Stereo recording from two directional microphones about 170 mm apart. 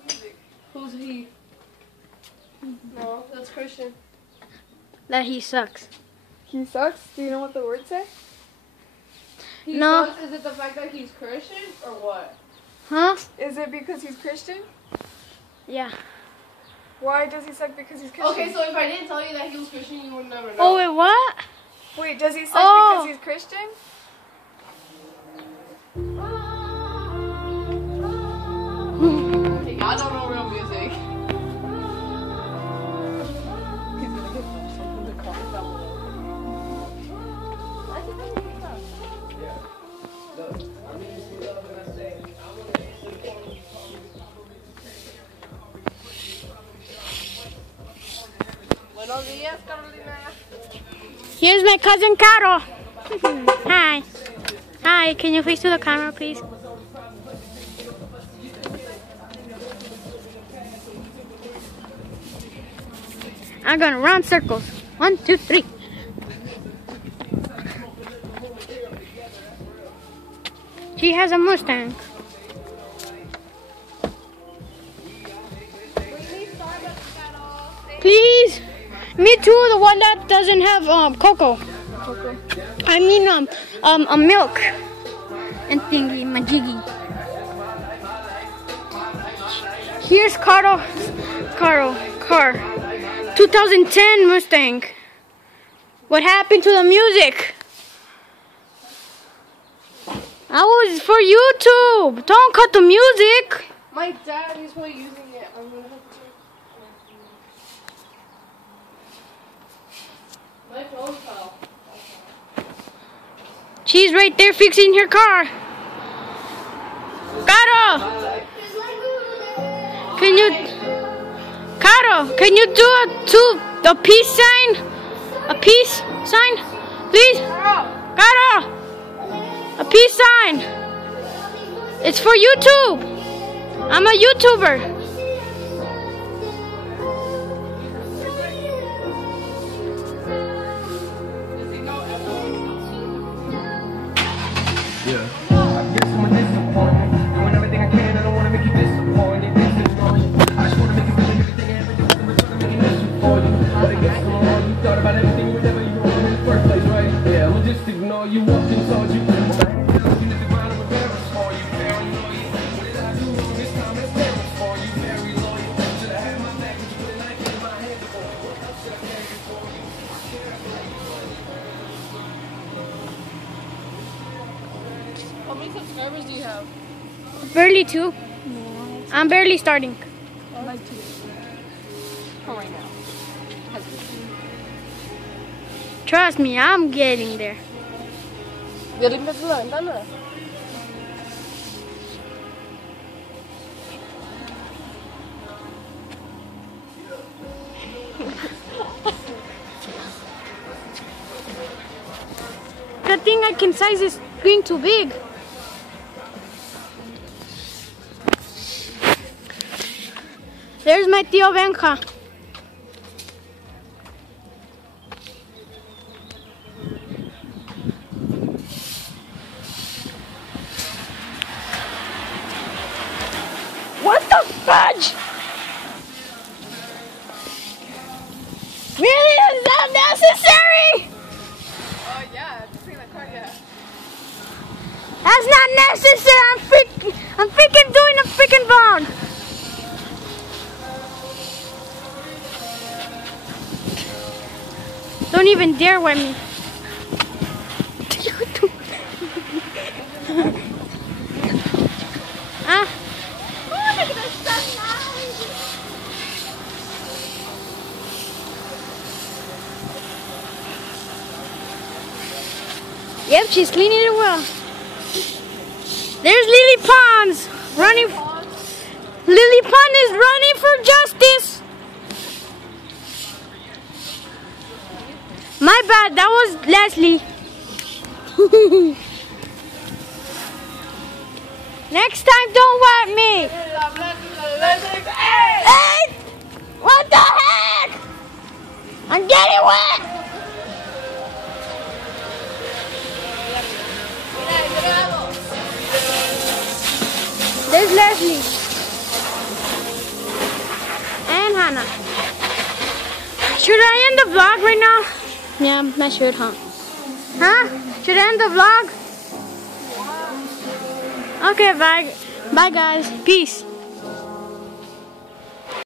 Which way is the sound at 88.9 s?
25° left (ahead or behind).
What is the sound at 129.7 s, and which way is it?
Speech, 5° left (ahead or behind).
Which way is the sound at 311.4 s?
10° left (ahead or behind).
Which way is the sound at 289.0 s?
25° left (ahead or behind).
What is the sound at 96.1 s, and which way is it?
Speech, centre (ahead or behind).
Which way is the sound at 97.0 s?
5° right (ahead or behind).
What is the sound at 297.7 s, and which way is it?
Music, 15° left (ahead or behind).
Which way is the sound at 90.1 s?
15° left (ahead or behind).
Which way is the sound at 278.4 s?
20° left (ahead or behind).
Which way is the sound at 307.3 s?
15° left (ahead or behind).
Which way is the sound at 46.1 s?
60° left (ahead or behind).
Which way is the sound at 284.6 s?
5° left (ahead or behind).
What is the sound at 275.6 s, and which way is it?
Speech, 10° left (ahead or behind).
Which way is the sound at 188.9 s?
25° left (ahead or behind).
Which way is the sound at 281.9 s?
5° left (ahead or behind).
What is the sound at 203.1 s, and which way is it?
Speech, 25° left (ahead or behind).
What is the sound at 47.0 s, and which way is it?
Zipper, 55° left (ahead or behind).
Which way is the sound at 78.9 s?
10° left (ahead or behind).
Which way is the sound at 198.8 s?
40° left (ahead or behind).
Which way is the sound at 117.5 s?
5° left (ahead or behind).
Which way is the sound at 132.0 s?
5° left (ahead or behind).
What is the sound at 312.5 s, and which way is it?
A woman's voice, 25° left (ahead or behind).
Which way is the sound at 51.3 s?
25° left (ahead or behind).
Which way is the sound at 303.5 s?
10° left (ahead or behind).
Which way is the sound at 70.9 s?
10° left (ahead or behind).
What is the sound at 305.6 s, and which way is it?
A woman's voice, 25° left (ahead or behind).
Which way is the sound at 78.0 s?
30° left (ahead or behind).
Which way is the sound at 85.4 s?
20° left (ahead or behind).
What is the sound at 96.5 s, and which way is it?
A woman's voice, 20° right (ahead or behind).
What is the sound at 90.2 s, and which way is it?
A woman's voice, 10° left (ahead or behind).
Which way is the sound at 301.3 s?
15° left (ahead or behind).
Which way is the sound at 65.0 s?
20° left (ahead or behind).